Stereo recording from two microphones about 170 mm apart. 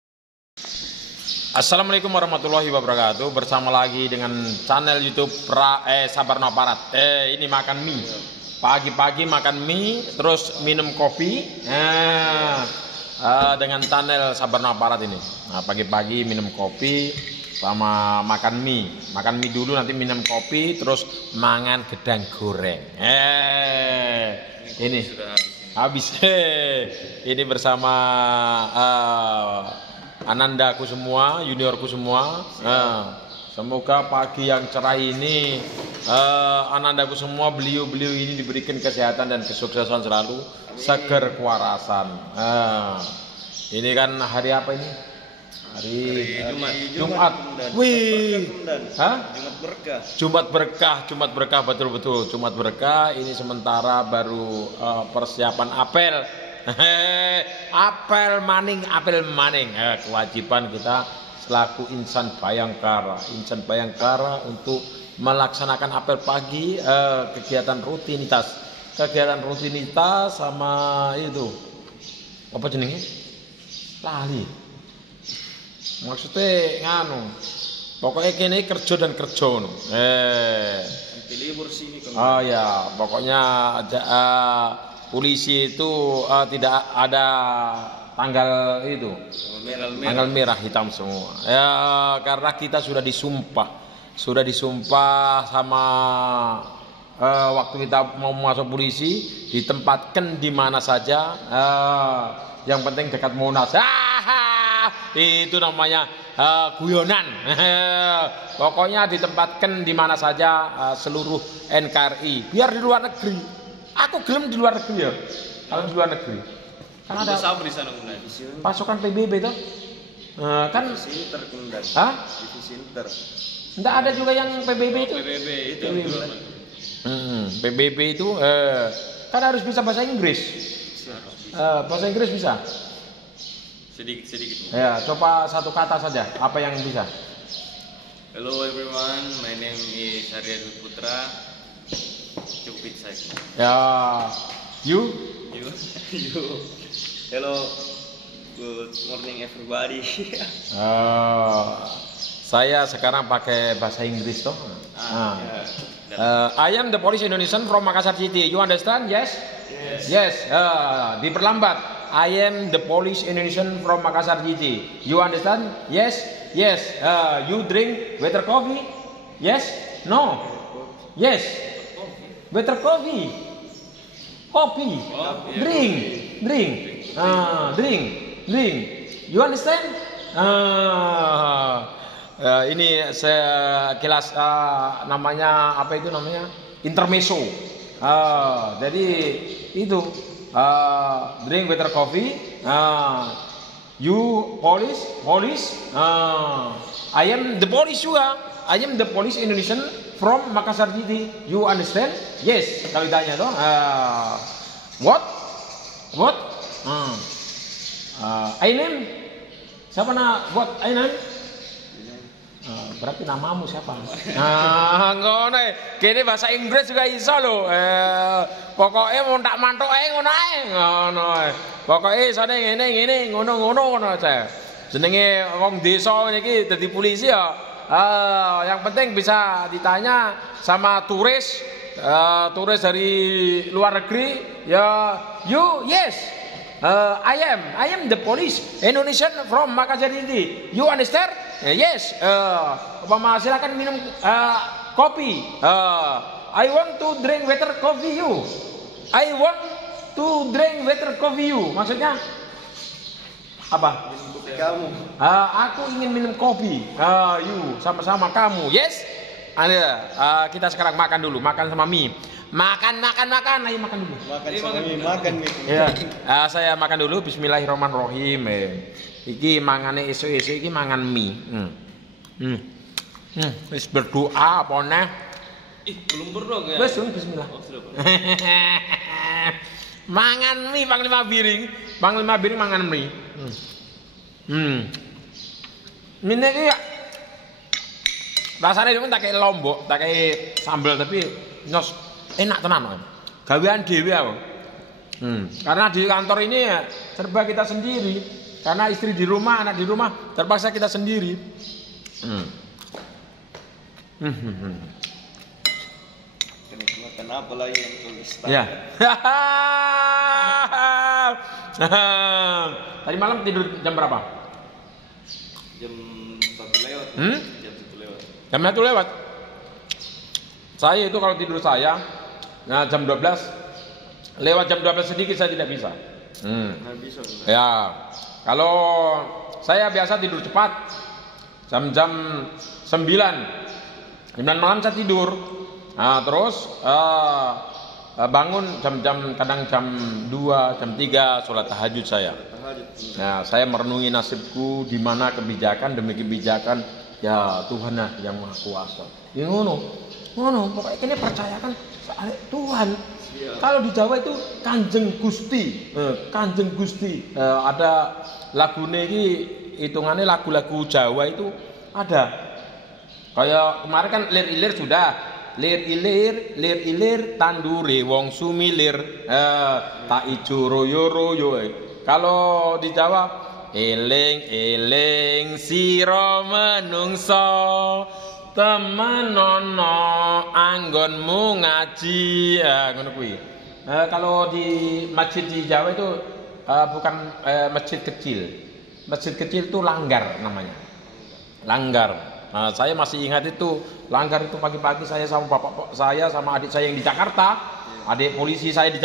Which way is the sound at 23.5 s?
20° right (ahead or behind).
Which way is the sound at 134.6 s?
25° right (ahead or behind).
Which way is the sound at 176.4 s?
25° right (ahead or behind).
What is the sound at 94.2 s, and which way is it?
A man's voice, 25° right (ahead or behind).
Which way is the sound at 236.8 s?
15° right (ahead or behind).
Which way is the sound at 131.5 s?
25° right (ahead or behind).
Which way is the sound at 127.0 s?
25° right (ahead or behind).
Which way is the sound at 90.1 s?
25° right (ahead or behind).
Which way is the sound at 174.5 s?
25° right (ahead or behind).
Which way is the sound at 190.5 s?
20° right (ahead or behind).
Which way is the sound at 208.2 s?
25° right (ahead or behind).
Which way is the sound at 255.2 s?
20° right (ahead or behind).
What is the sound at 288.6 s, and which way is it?
A man's voice, 20° right (ahead or behind).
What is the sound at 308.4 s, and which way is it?
A man's voice, 20° right (ahead or behind).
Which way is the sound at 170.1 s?
25° right (ahead or behind).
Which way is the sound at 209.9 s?
25° right (ahead or behind).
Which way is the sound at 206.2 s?
20° right (ahead or behind).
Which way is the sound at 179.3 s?
25° right (ahead or behind).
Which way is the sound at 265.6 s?
20° right (ahead or behind).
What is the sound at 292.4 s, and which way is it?
A man's voice, 20° right (ahead or behind).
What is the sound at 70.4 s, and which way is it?
Speech, 25° right (ahead or behind).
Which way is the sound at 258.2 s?
20° right (ahead or behind).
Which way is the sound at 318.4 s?
25° right (ahead or behind).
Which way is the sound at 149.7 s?
5° left (ahead or behind).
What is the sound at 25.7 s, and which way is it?
A man's voice, 25° right (ahead or behind).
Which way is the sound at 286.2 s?
15° right (ahead or behind).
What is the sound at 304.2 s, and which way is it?
A man's voice, 10° right (ahead or behind).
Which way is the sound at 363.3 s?
20° right (ahead or behind).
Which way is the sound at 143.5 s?
25° right (ahead or behind).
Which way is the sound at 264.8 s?
25° left (ahead or behind).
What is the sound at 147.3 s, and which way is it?
A man's voice, 5° left (ahead or behind).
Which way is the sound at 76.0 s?
25° right (ahead or behind).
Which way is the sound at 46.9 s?
25° right (ahead or behind).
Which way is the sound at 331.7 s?
20° right (ahead or behind).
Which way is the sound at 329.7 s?
20° right (ahead or behind).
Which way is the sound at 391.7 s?
25° right (ahead or behind).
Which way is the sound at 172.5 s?
25° right (ahead or behind).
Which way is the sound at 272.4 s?
10° right (ahead or behind).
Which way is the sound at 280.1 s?
20° right (ahead or behind).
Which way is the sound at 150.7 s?
35° right (ahead or behind).